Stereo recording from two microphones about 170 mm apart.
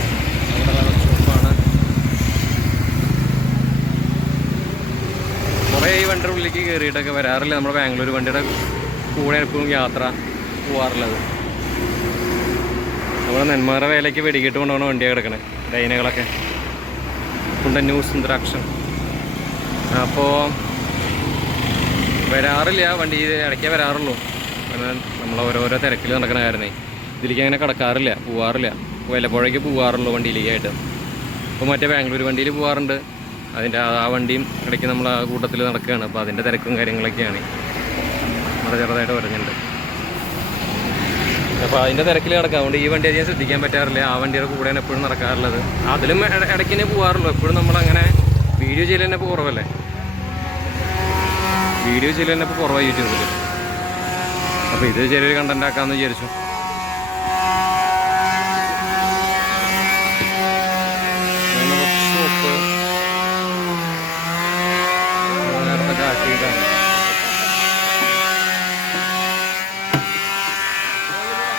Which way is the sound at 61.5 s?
45° right (ahead or behind).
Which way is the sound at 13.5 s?
10° right (ahead or behind).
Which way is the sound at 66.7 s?
30° right (ahead or behind).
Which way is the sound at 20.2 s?
15° right (ahead or behind).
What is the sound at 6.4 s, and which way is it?
Speech, 5° right (ahead or behind).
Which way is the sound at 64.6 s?
10° right (ahead or behind).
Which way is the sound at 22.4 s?
15° right (ahead or behind).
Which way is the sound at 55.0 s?
15° right (ahead or behind).